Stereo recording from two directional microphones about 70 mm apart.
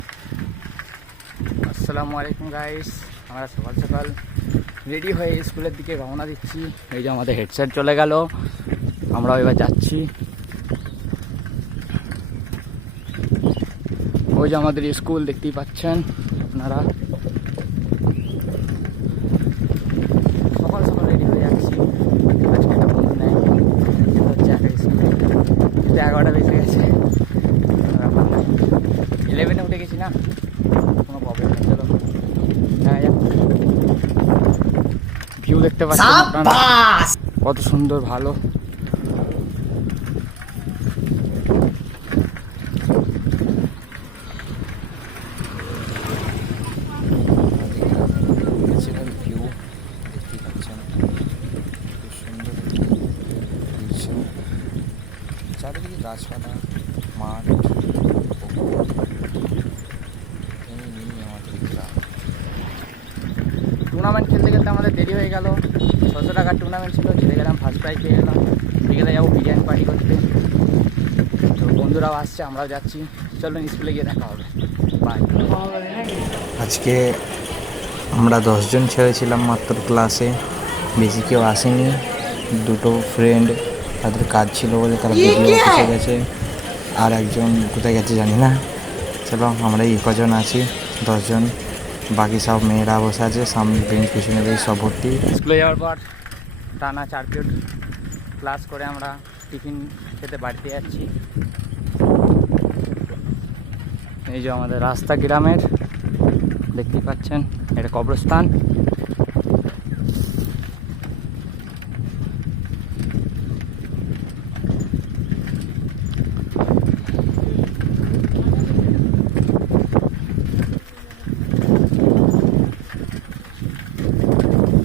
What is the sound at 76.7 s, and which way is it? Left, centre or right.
Speech, centre.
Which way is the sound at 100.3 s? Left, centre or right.
Centre.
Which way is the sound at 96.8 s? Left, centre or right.
Left.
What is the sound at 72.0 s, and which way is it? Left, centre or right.
Speech, centre.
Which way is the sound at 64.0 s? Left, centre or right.
Left.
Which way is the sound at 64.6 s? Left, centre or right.
Left.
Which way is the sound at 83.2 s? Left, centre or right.
Centre.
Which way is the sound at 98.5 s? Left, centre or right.
Left.